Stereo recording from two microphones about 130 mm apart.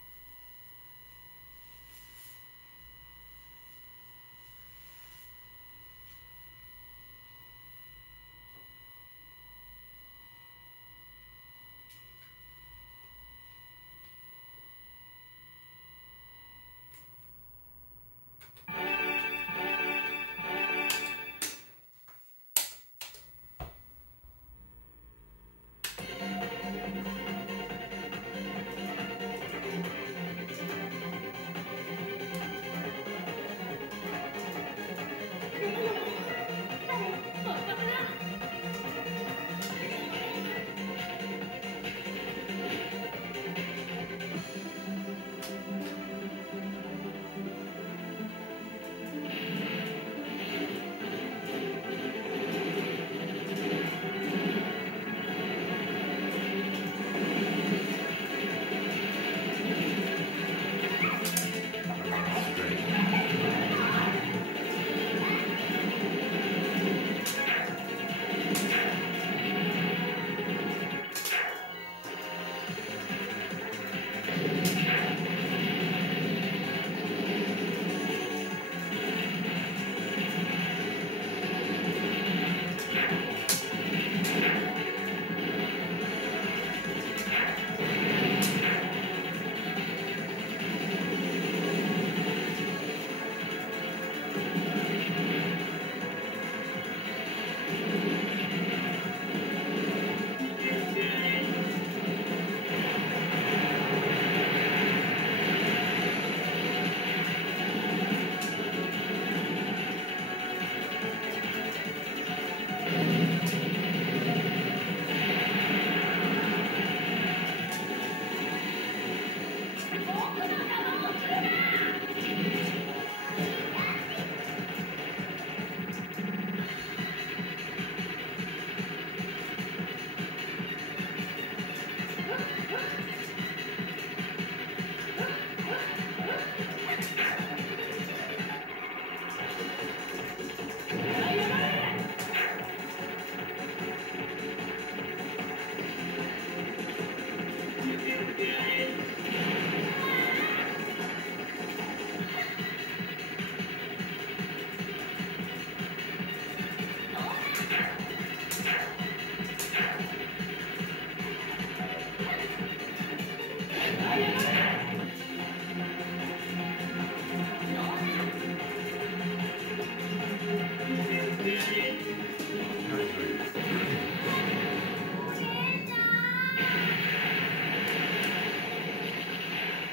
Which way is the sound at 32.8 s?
50° right (ahead or behind).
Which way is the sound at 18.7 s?
50° right (ahead or behind).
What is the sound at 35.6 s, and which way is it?
Music, 50° right (ahead or behind).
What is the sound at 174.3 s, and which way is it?
Music, 50° right (ahead or behind).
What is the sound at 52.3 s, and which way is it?
Music, 50° right (ahead or behind).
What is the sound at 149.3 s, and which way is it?
Music, 50° right (ahead or behind).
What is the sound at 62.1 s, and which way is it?
Music, 50° right (ahead or behind).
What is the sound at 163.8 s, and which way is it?
Music, 50° right (ahead or behind).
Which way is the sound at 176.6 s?
50° right (ahead or behind).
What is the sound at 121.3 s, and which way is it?
Music, 50° right (ahead or behind).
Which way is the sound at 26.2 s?
50° right (ahead or behind).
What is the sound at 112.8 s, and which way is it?
Music, 50° right (ahead or behind).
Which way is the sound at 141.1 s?
50° right (ahead or behind).